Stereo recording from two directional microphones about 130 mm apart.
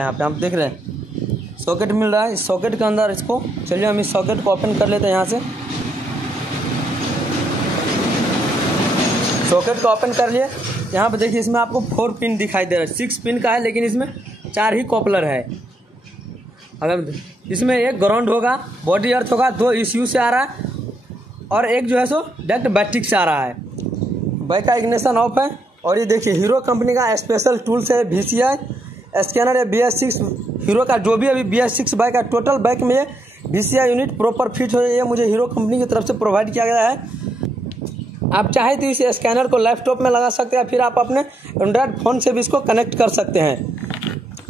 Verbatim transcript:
यहाँ पे आप देख रहे हैं सॉकेट मिल रहा है। इस सॉकेट के अंदर इसको चलिए हम इस सॉकेट को ओपन कर लेते हैं। यहाँ से सॉकेट को ओपन कर लिए। यहाँ पे देखिए इसमें आपको फोर पिन दिखाई दे रहा है, सिक्स पिन का है लेकिन इसमें चार ही कॉपलर है। अगर इसमें एक ग्राउंड होगा, बॉडी अर्थ होगा, दो ईसीयू से आ रहा है और एक जो है सो डायरेक्ट बैटरी से आ रहा है। बाइक का इग्निशन ऑफ है। और ये देखिए हीरो कंपनी का स्पेशल टूल्स है, वी सी आई स्कैनर है, बी एस सिक्स हीरो का जो भी अभी बी एस सिक्स बाइक का टोटल बाइक में ये we C I unit proper fit हो, ये मुझे हीरो कंपनी की तरफ से प्रोवाइड किया गया है। आप चाहे तो इस स्कैनर को लैपटॉप में लगा सकते हैं, फिर आप अपने एंड्रॉयड फ़ोन से भी इसको कनेक्ट कर सकते हैं।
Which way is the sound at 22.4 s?
10° right (ahead or behind).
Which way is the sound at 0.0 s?
15° right (ahead or behind).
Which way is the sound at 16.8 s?
5° right (ahead or behind).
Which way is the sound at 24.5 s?
30° right (ahead or behind).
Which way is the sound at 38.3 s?
15° right (ahead or behind).